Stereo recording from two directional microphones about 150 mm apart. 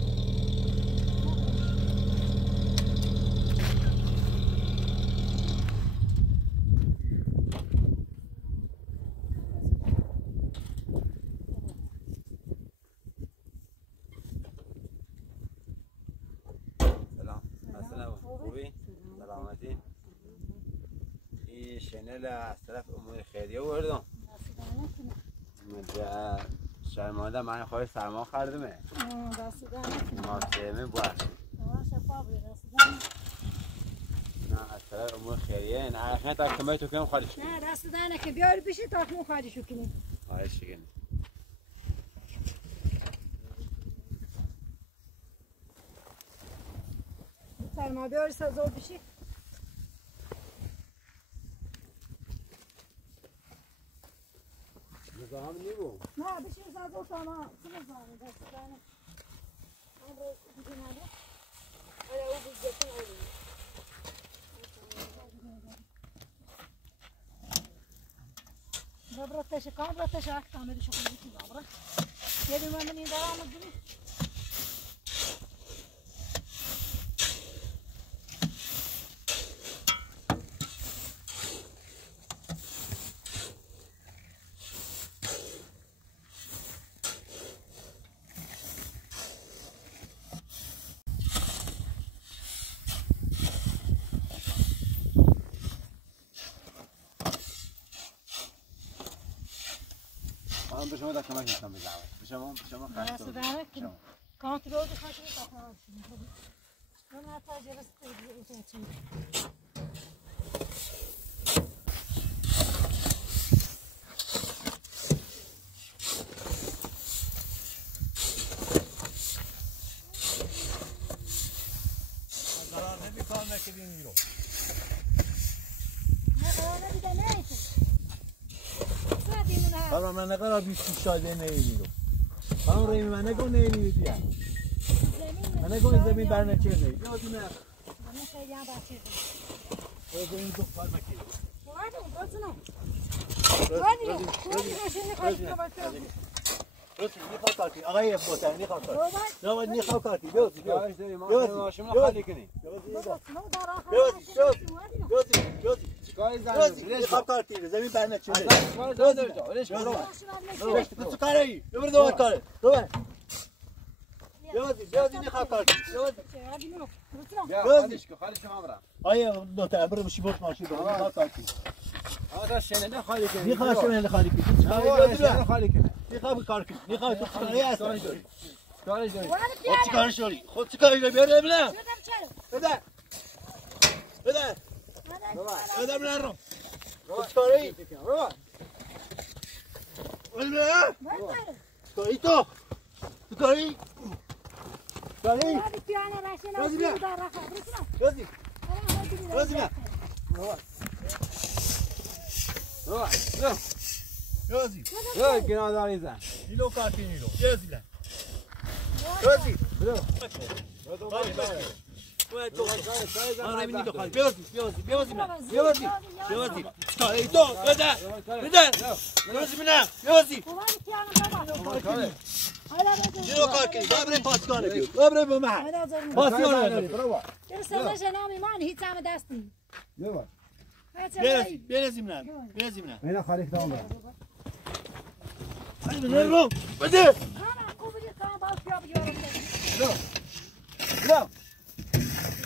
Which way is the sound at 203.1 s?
75° left (ahead or behind).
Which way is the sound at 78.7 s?
Centre (ahead or behind).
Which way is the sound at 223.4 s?
10° right (ahead or behind).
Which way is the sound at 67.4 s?
25° left (ahead or behind).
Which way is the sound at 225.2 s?
10° right (ahead or behind).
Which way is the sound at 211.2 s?
25° right (ahead or behind).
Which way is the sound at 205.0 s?
Centre (ahead or behind).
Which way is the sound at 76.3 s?
5° left (ahead or behind).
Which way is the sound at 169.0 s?
35° left (ahead or behind).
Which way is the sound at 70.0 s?
5° left (ahead or behind).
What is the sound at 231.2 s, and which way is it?
A man's voice, 20° right (ahead or behind).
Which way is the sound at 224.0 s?
5° left (ahead or behind).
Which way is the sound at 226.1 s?
5° right (ahead or behind).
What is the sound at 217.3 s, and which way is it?
Speech, centre (ahead or behind).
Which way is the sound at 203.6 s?
75° left (ahead or behind).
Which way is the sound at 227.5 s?
50° left (ahead or behind).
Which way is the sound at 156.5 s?
25° right (ahead or behind).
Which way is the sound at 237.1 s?
65° left (ahead or behind).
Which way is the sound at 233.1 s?
90° left.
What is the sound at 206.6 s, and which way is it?
Speech, 30° right (ahead or behind).